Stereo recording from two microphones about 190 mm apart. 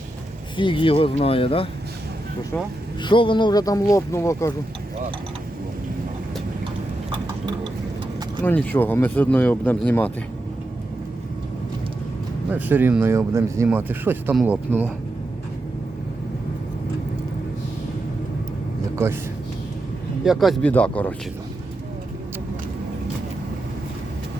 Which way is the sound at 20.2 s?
Centre (ahead or behind).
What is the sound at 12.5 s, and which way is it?
Speech, 10° right (ahead or behind).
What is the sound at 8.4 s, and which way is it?
Speech, 10° left (ahead or behind).